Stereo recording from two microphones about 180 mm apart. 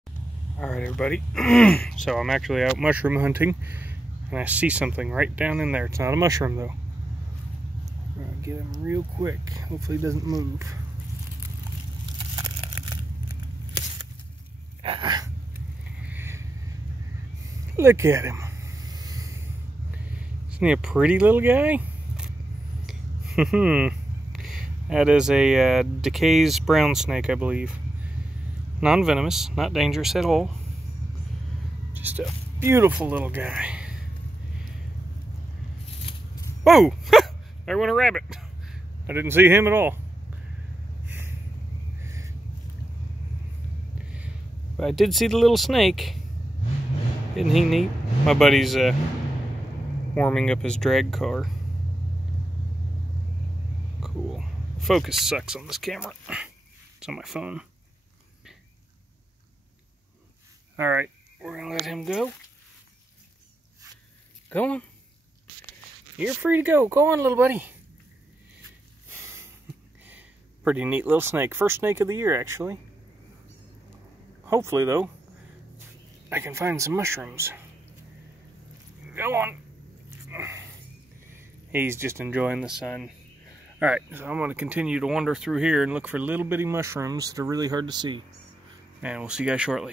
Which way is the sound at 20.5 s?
5° right (ahead or behind).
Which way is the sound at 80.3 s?
15° right (ahead or behind).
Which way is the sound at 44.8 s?
Centre (ahead or behind).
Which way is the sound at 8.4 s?
15° right (ahead or behind).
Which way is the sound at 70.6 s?
5° right (ahead or behind).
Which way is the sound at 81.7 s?
10° right (ahead or behind).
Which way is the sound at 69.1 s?
15° right (ahead or behind).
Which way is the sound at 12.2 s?
25° right (ahead or behind).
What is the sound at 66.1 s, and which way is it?
Speech, 10° right (ahead or behind).